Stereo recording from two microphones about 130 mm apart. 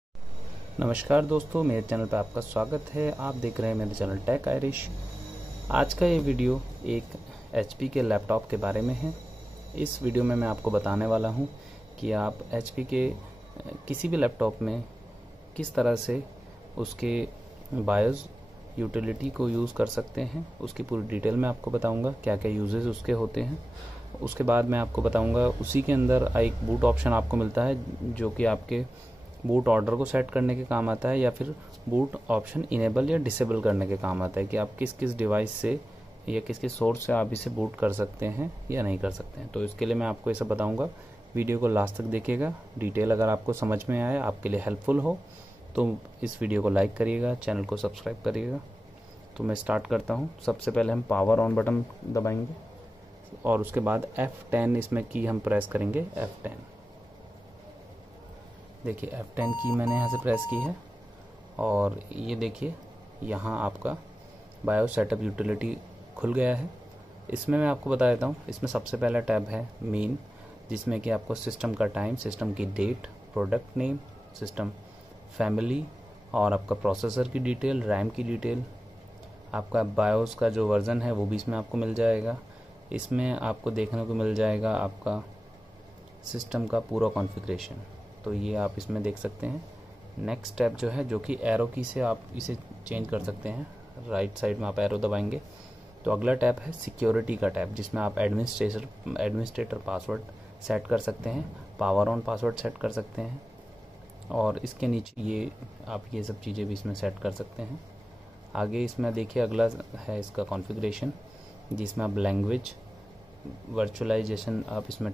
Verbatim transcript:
नमस्कार दोस्तों, मेरे चैनल पर आपका स्वागत है। आप देख रहे हैं मेरे चैनल टेक आयरिश। आज का ये वीडियो एक एच पी के लैपटॉप के बारे में है। इस वीडियो में मैं आपको बताने वाला हूँ कि आप एच पी के किसी भी लैपटॉप में किस तरह से उसके बायोस यूटिलिटी को यूज़ कर सकते हैं। उसकी पूरी डिटेल में आपको बताऊंगा, क्या क्या यूजेस उसके होते हैं। उसके बाद मैं आपको बताऊंगा उसी के अंदर एक बूट ऑप्शन आपको मिलता है जो कि आपके बूट ऑर्डर को सेट करने के काम आता है, या फिर बूट ऑप्शन इनेबल या डिसेबल करने के काम आता है कि आप किस किस डिवाइस से या किस किस सोर्स से आप इसे बूट कर सकते हैं या नहीं कर सकते हैं। तो इसके लिए मैं आपको ये सब बताऊंगा। वीडियो को लास्ट तक देखिएगा। डिटेल अगर आपको समझ में आए, आपके लिए हेल्पफुल हो, तो इस वीडियो को लाइक करिएगा, चैनल को सब्सक्राइब करिएगा। तो मैं स्टार्ट करता हूँ। सबसे पहले हम पावर ऑन बटन दबाएंगे और उसके बाद एफ टेन इसमें की हम प्रेस करेंगे। एफ टेन देखिए, एफ टेन की मैंने यहाँ से प्रेस की है और ये देखिए यहाँ आपका बायोस सेटअप यूटिलिटी खुल गया है। इसमें मैं आपको बता देता हूँ, इसमें सबसे पहला टैब है मेन, जिसमें कि आपको सिस्टम का टाइम, सिस्टम की date, product name, system family और आपका प्रोसेसर की डिटेल, रैम की डिटेल, आपका बायोस का जो वर्ज़न है वो भी इसमें आपको मिल जाएगा। इसमें आपको देखने को मिल जाएगा आपका सिस्टम का पूरा कॉन्फ़िगरेशन, तो ये आप इसमें देख सकते हैं। नेक्स्ट स्टेप जो है, जो कि एरो की से आप इसे चेंज कर सकते हैं। राइट साइड में आप एरो दबाएंगे तो अगला टैब है सिक्योरिटी का टैब, जिसमें आप एडमिनिस्ट्रेटर एडमिनिस्ट्रेटर पासवर्ड सेट कर सकते हैं, पावर ऑन पासवर्ड सेट कर सकते हैं और इसके नीचे ये आप ये सब चीज़ें भी इसमें सेट कर सकते हैं। आगे इसमें देखिए अगला है इसका कॉन्फ़िगरेशन, जिसमें आप लैंग्वेज वर्चुअलाइजेशन आप इसमें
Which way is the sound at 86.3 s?
5° right (ahead or behind).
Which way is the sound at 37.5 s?
10° right (ahead or behind).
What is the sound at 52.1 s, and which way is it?
A man's voice, 20° left (ahead or behind).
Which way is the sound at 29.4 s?
10° right (ahead or behind).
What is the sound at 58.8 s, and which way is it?
Speech, 15° right (ahead or behind).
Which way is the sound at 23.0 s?
Centre (ahead or behind).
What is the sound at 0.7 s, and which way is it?
Speech, 10° right (ahead or behind).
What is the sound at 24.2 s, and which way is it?
Speech, 15° right (ahead or behind).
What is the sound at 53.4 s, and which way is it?
Speech, 15° right (ahead or behind).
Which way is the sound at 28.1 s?
10° left (ahead or behind).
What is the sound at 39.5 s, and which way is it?
Speech, 5° left (ahead or behind).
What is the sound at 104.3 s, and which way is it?
Speech, 5° right (ahead or behind).